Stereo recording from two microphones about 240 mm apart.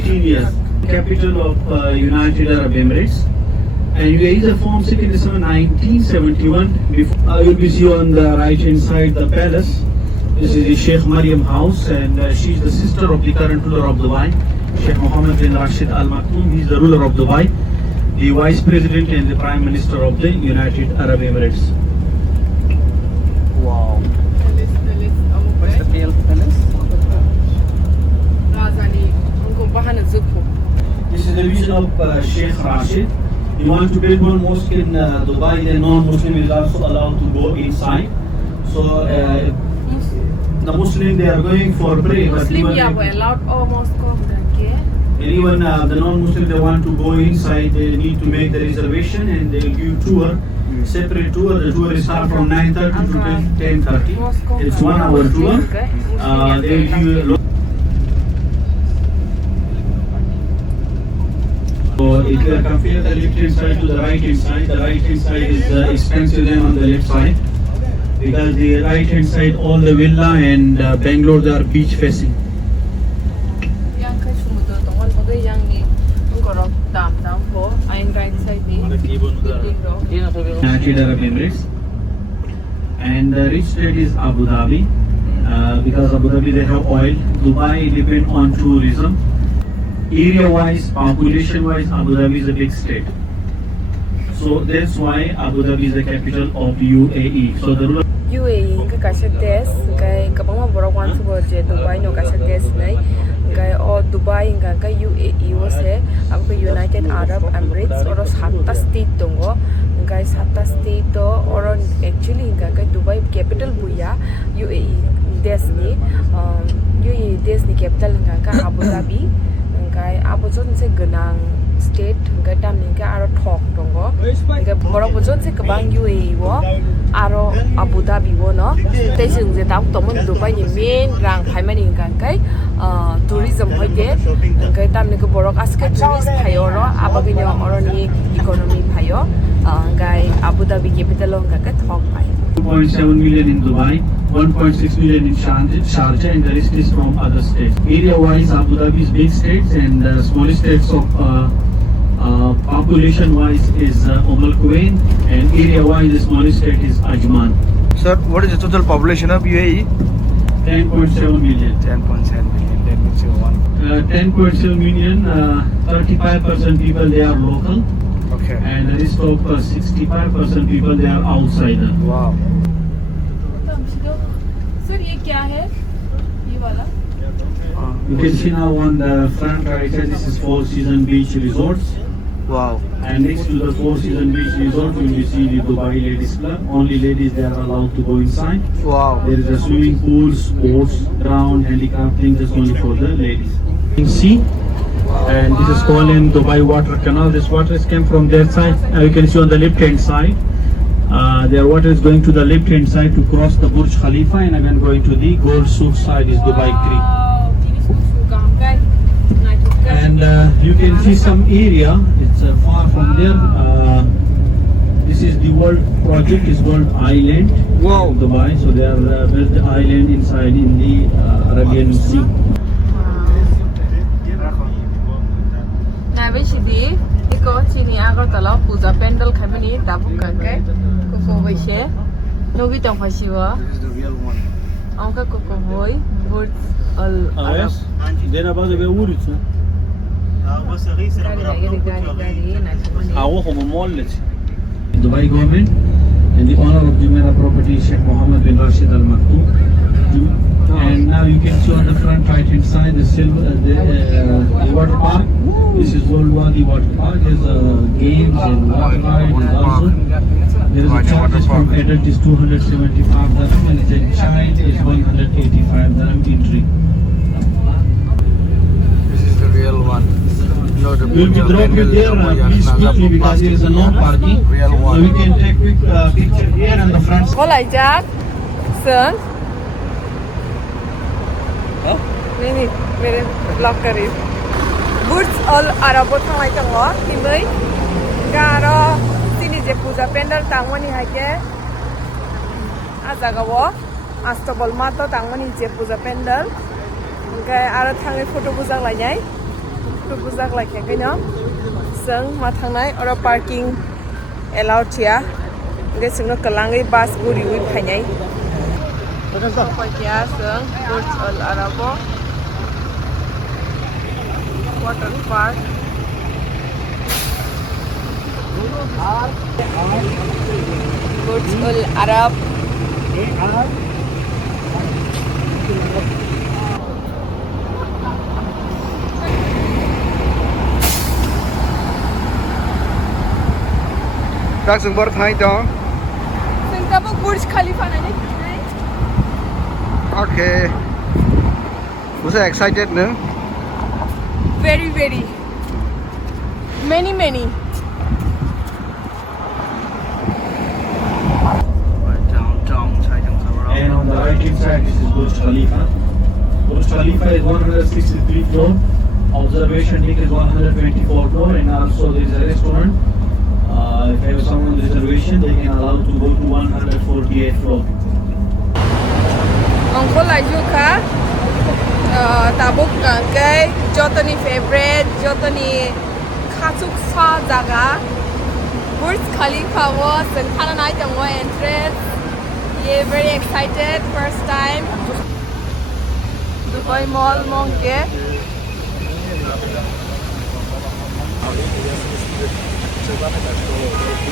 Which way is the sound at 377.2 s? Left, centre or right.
Centre.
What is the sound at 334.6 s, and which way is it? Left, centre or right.
Speech, centre.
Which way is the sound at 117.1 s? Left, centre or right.
Centre.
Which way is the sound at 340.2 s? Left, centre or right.
Centre.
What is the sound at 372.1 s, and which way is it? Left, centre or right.
Speech, centre.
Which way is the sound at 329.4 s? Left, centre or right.
Left.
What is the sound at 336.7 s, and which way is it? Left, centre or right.
Vehicle, centre.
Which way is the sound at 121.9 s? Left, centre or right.
Centre.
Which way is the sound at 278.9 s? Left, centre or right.
Centre.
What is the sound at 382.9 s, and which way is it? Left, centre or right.
Speech, centre.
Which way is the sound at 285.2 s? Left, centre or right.
Centre.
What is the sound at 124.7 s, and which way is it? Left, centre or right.
Speech, centre.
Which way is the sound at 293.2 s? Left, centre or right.
Centre.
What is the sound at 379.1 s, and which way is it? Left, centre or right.
Speech, centre.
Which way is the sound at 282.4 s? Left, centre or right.
Centre.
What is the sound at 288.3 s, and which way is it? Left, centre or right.
Speech, centre.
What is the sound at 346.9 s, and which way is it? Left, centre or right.
Speech, centre.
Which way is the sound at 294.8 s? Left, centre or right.
Centre.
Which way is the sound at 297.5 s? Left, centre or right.
Centre.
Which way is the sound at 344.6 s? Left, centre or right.
Centre.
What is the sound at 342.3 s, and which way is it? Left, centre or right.
Speech, centre.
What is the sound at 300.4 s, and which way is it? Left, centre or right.
Speech, centre.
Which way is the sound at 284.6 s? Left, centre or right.
Centre.